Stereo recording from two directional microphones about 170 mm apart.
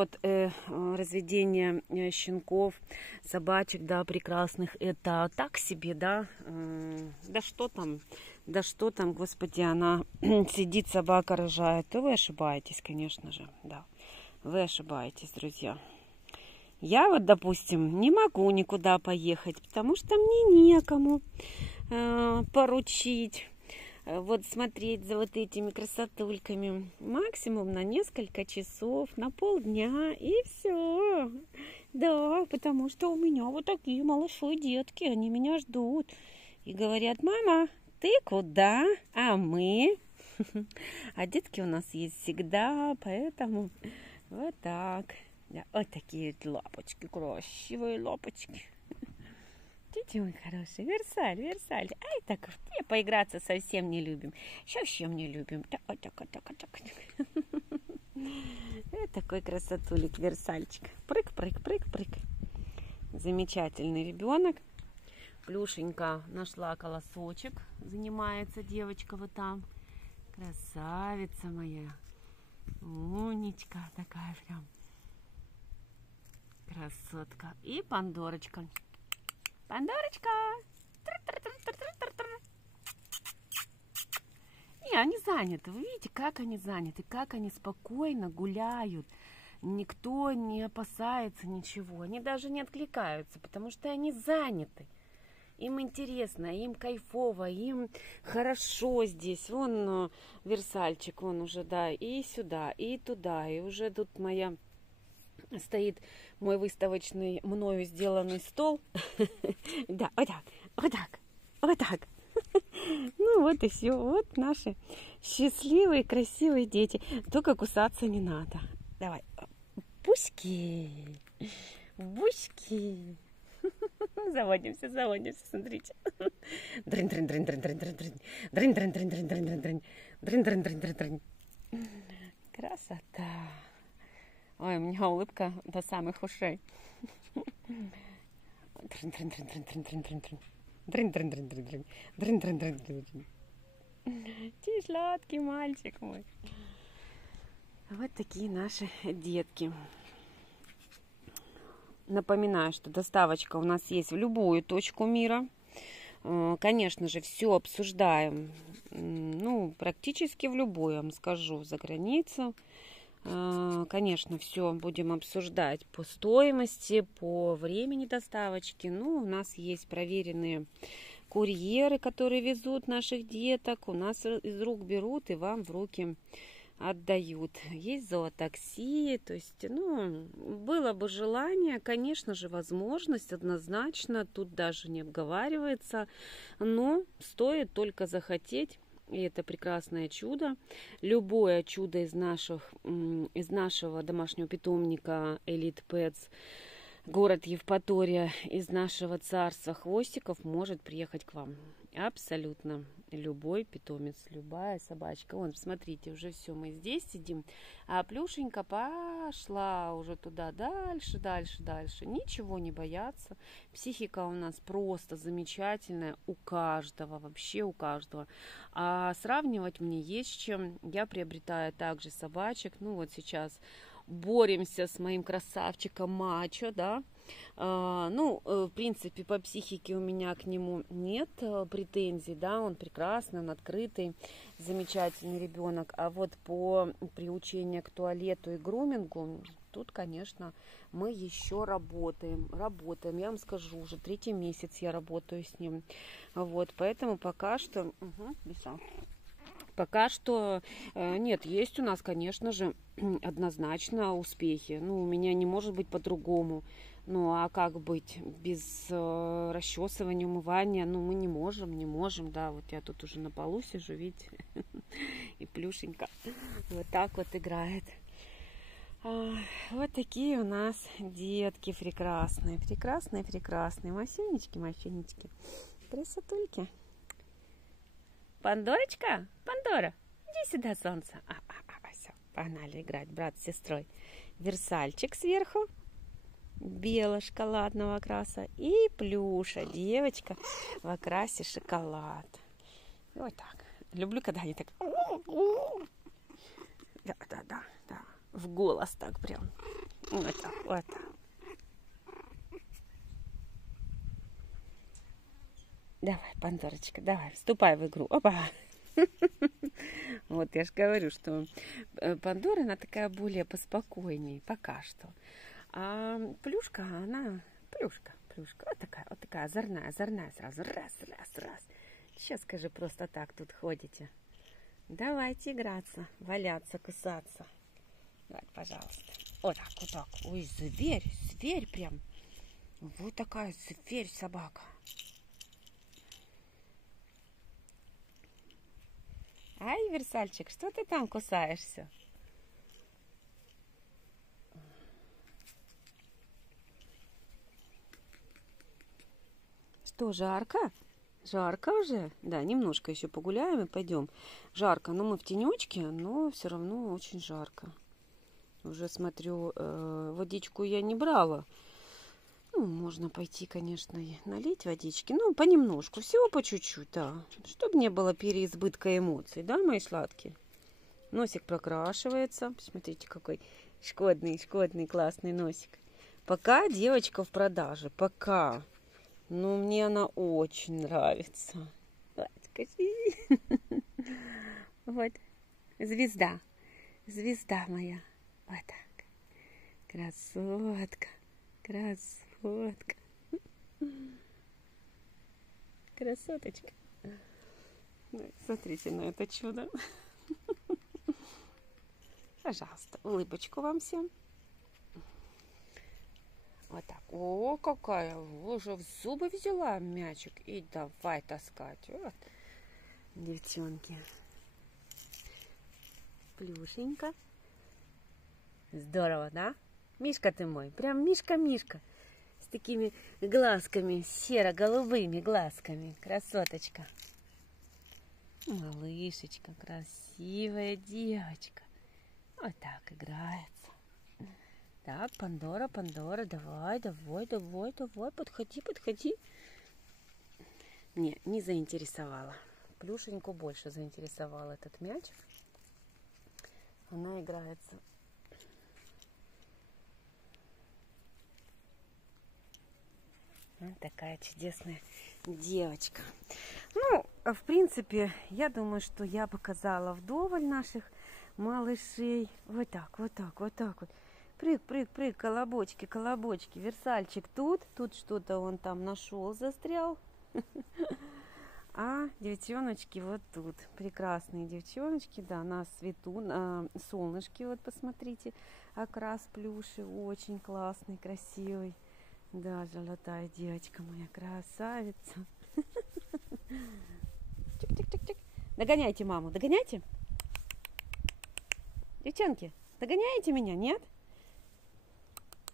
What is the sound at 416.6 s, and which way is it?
Speech, 10° left (ahead or behind).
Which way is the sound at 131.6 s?
Centre (ahead or behind).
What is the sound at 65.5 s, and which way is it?
Speech, 10° left (ahead or behind).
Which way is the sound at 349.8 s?
15° right (ahead or behind).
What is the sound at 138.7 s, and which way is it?
Speech, 5° left (ahead or behind).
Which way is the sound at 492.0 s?
10° right (ahead or behind).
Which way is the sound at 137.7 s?
10° left (ahead or behind).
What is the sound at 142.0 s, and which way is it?
Speech, 10° left (ahead or behind).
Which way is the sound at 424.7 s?
10° left (ahead or behind).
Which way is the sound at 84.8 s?
10° right (ahead or behind).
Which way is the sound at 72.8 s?
5° right (ahead or behind).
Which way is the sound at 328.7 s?
10° right (ahead or behind).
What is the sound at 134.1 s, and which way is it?
A woman's voice, 5° left (ahead or behind).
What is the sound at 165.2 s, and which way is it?
Speech, centre (ahead or behind).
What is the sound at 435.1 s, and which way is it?
Speech, 20° left (ahead or behind).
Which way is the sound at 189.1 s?
Centre (ahead or behind).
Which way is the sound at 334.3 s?
5° right (ahead or behind).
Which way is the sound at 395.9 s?
30° left (ahead or behind).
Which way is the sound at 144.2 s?
5° left (ahead or behind).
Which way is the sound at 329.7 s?
Centre (ahead or behind).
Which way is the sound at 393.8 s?
25° left (ahead or behind).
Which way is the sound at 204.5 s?
10° left (ahead or behind).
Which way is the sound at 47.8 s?
Centre (ahead or behind).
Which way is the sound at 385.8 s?
10° left (ahead or behind).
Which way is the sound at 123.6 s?
15° left (ahead or behind).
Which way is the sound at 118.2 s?
10° right (ahead or behind).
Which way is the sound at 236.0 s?
10° right (ahead or behind).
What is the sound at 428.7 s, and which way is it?
Speech, 30° left (ahead or behind).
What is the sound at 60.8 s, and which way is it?
Speech, 10° right (ahead or behind).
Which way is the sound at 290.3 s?
15° right (ahead or behind).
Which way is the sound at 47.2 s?
5° right (ahead or behind).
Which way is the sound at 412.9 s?
15° left (ahead or behind).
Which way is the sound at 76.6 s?
5° right (ahead or behind).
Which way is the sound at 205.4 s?
5° right (ahead or behind).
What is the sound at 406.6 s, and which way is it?
Speech, 5° left (ahead or behind).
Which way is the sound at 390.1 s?
20° left (ahead or behind).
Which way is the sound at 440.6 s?
Centre (ahead or behind).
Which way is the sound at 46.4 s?
5° right (ahead or behind).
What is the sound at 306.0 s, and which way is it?
Speech, 25° right (ahead or behind).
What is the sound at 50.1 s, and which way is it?
Speech, 5° left (ahead or behind).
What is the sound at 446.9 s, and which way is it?
Speech, 30° left (ahead or behind).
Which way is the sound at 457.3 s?
10° right (ahead or behind).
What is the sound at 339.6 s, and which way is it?
Speech, centre (ahead or behind).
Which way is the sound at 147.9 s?
5° right (ahead or behind).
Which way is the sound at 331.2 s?
Centre (ahead or behind).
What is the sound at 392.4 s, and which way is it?
Speech, 15° left (ahead or behind).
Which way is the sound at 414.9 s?
20° right (ahead or behind).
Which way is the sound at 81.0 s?
10° right (ahead or behind).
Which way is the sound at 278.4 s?
10° right (ahead or behind).